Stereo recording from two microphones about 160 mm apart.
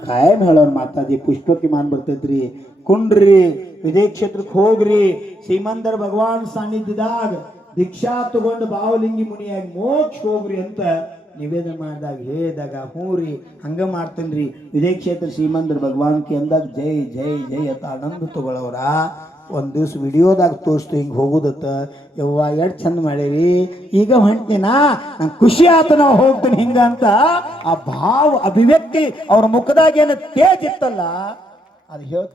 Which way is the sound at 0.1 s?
35° left (ahead or behind).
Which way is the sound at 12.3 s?
10° left (ahead or behind).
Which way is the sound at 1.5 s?
25° left (ahead or behind).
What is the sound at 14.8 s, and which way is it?
Speech, 20° left (ahead or behind).